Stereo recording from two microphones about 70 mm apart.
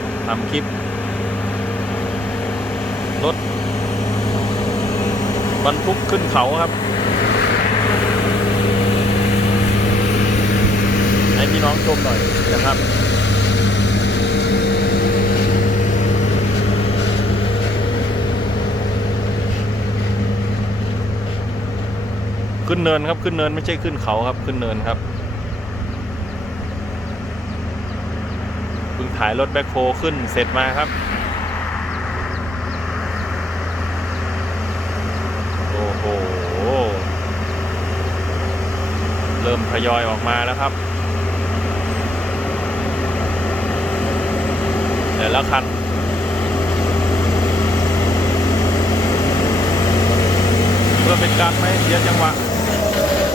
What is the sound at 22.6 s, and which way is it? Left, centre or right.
Speech, centre.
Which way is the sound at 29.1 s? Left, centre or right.
Centre.